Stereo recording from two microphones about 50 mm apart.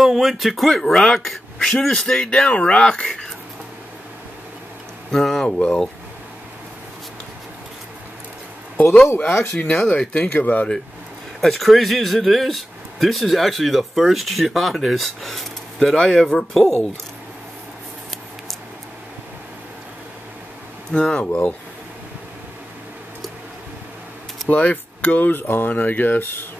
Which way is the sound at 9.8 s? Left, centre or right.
Left.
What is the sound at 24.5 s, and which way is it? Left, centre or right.
Speech, left.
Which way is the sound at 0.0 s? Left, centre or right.
Centre.